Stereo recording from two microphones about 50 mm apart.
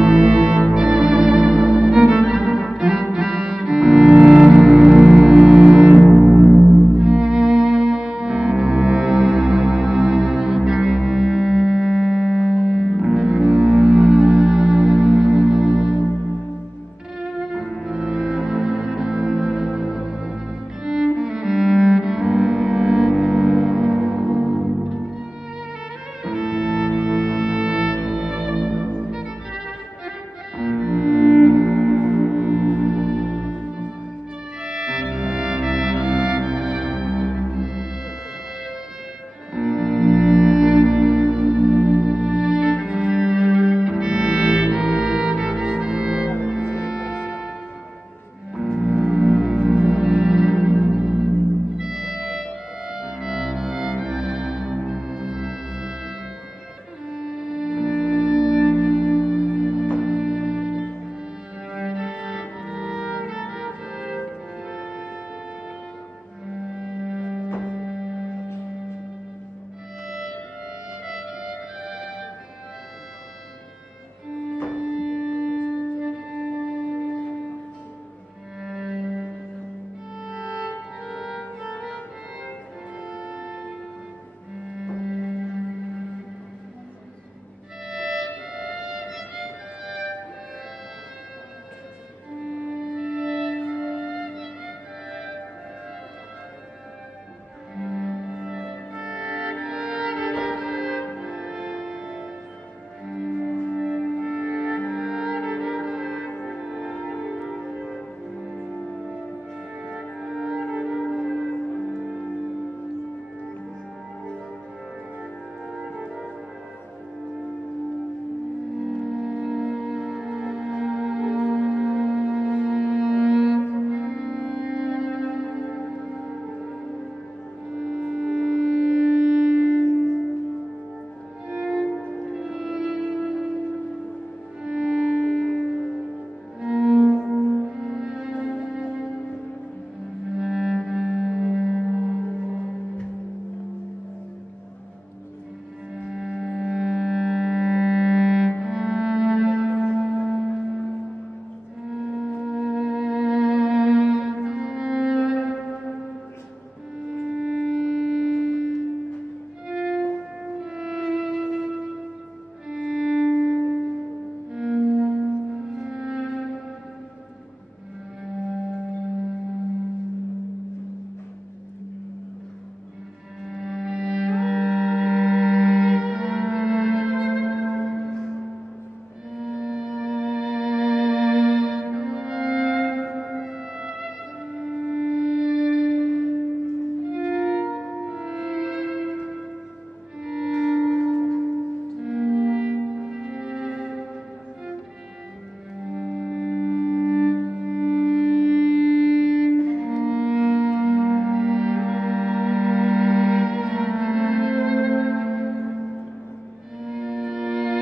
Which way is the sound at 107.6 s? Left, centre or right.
Centre.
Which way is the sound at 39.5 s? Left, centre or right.
Centre.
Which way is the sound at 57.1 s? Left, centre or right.
Centre.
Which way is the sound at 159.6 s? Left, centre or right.
Centre.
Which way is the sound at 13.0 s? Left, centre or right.
Centre.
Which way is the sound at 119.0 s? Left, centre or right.
Centre.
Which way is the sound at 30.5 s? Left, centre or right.
Centre.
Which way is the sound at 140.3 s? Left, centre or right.
Centre.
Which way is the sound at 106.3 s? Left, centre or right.
Centre.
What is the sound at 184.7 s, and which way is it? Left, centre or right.
Wind instrument, centre.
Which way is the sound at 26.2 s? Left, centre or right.
Centre.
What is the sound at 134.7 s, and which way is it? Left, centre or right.
Music, centre.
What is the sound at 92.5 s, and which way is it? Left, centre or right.
Music, centre.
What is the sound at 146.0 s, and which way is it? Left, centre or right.
Music, centre.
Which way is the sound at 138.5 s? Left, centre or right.
Centre.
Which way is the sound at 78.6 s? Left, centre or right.
Centre.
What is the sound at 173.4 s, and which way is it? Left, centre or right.
Music, centre.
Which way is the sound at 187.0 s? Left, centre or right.
Centre.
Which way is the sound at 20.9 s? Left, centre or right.
Centre.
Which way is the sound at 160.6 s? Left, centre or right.
Centre.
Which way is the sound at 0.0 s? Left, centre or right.
Centre.